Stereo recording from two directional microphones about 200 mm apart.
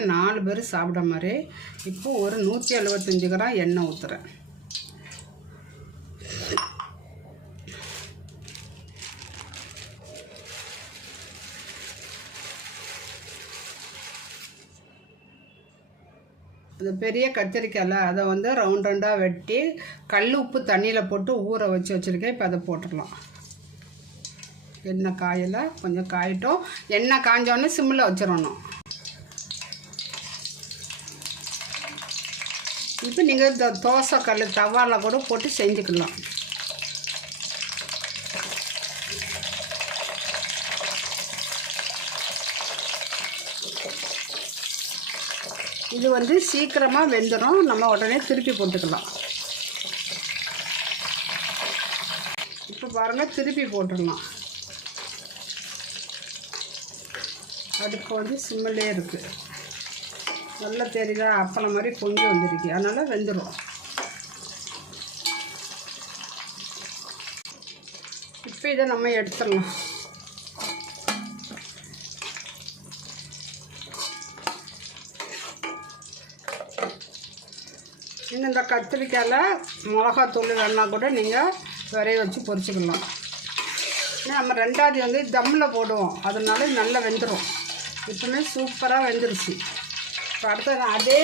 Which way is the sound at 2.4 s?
55° right (ahead or behind).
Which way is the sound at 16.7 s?
50° right (ahead or behind).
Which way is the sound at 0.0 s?
55° right (ahead or behind).